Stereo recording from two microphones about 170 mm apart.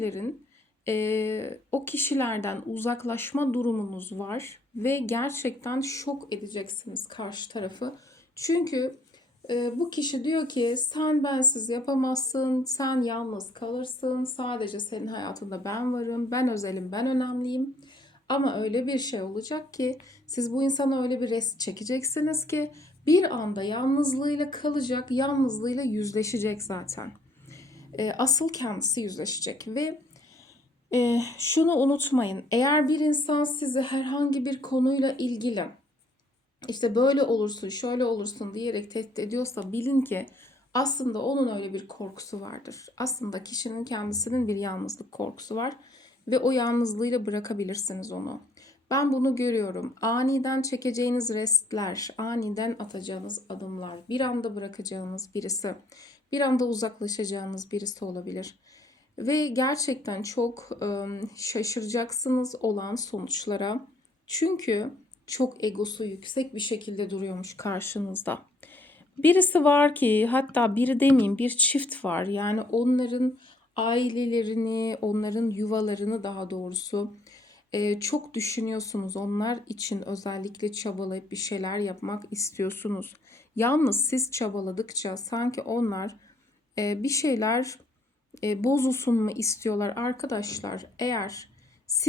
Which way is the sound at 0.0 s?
15° left (ahead or behind).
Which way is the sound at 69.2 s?
10° left (ahead or behind).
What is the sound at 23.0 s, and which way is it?
A woman's voice, 20° left (ahead or behind).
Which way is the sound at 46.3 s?
20° left (ahead or behind).